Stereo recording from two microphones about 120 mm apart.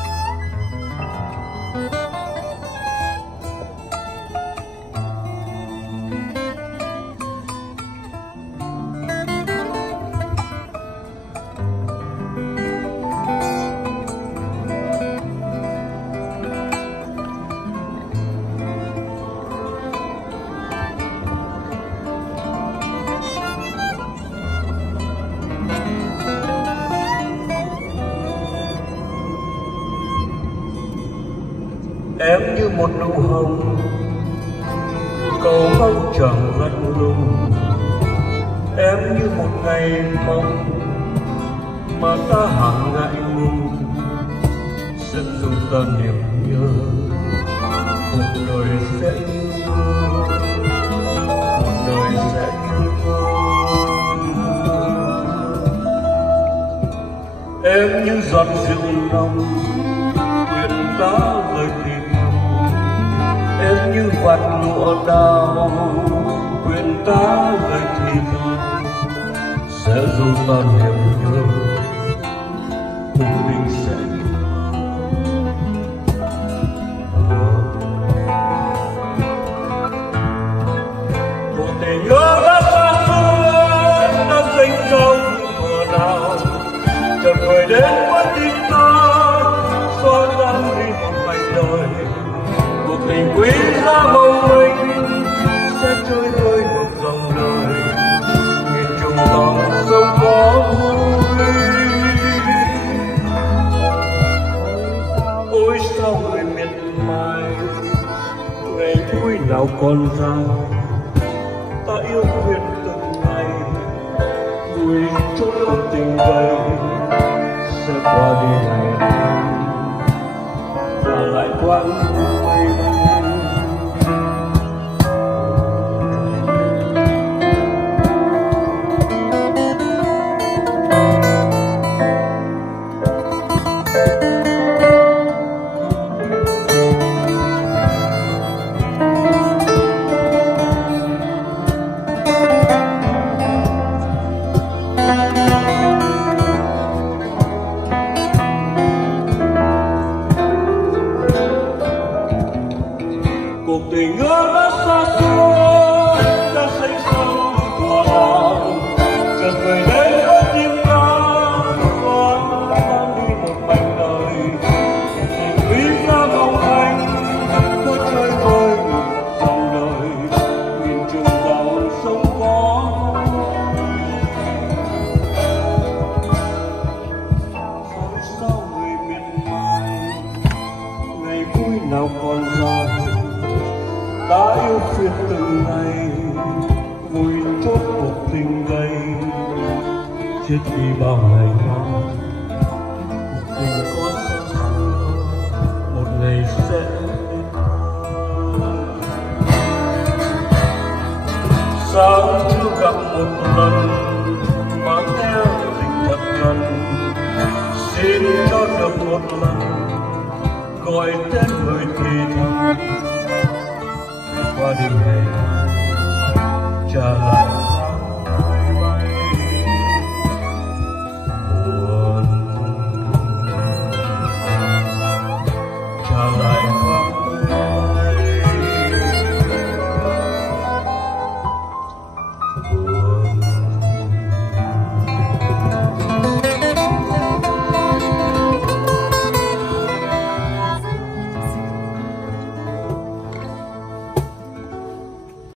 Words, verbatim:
Em như một nụ hồng cầu mong chẳng lạnh lùng, em như một ngày mong mà ta hàng ngại ngùng, dẫn dụ ta niềm nhớ một đời sẽ như mơ, một đời sẽ như mơ. Em như giọt rượu nồng quyện cá lời thề, em như vạt lụa đào quyện ta lời thề thầm, sẽ dụ ta niềm nhớ cùng mình sẽ như mơ. Một tình nhớ đã xa xưa đã sinh trong thuở nào, chợt vời đến với tim ta xóa tan đi một mảnh đời. Cuộc tình quý giá mong mình sẽ trôi vơi một dòng đời, nghìn trùng dòng sông có vui. Ôi sao người miệt mài ngày vui nào còn dài, ta yêu quên từng ngày vui chốn ôm tình đầy sẽ qua đi ngày nay và lại quãng vui. Cuộc tình ước đã xa xưa đã xây sâu thuở nào, chợt vời đến với tim ta xóa tan đi một mảnh đời. Tình quý giá mong anh có chơi vơi một dòng đời, nghìn trùng dòng sông có. Ôi sao người miệt mài ngày vui nào còn dài, ta yêu phiền từng ngày vui chốt cuộc tình đầy, chết đi bao ngày năm tình có xa xưa một ngày sẽ đến. Sao chưa gặp một lần mà theo tình thật gần, xin cho được một lần gọi tên người thì thầm, qua đêm ngày trả lại buồn, trả lại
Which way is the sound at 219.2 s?
10° right (ahead or behind).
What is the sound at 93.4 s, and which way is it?
Music, 5° left (ahead or behind).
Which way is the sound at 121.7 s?
15° right (ahead or behind).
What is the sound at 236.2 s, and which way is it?
Music, 10° right (ahead or behind).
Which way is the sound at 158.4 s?
5° right (ahead or behind).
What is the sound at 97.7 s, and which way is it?
Music, 15° right (ahead or behind).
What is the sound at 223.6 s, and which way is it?
Music, 15° right (ahead or behind).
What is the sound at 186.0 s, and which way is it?
Music, 60° left (ahead or behind).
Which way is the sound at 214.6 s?
5° right (ahead or behind).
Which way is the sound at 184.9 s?
Centre (ahead or behind).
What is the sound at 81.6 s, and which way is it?
Music, 10° left (ahead or behind).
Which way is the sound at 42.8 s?
Centre (ahead or behind).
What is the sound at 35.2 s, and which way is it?
Music, 5° right (ahead or behind).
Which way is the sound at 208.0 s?
Centre (ahead or behind).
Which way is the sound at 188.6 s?
30° left (ahead or behind).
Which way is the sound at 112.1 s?
20° right (ahead or behind).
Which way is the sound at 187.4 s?
35° left (ahead or behind).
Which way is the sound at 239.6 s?
25° right (ahead or behind).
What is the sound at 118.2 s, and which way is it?
Music, 10° left (ahead or behind).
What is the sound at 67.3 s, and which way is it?
Music, 15° right (ahead or behind).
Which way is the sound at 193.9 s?
Centre (ahead or behind).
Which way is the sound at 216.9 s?
10° right (ahead or behind).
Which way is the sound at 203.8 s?
10° right (ahead or behind).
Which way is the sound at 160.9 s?
15° left (ahead or behind).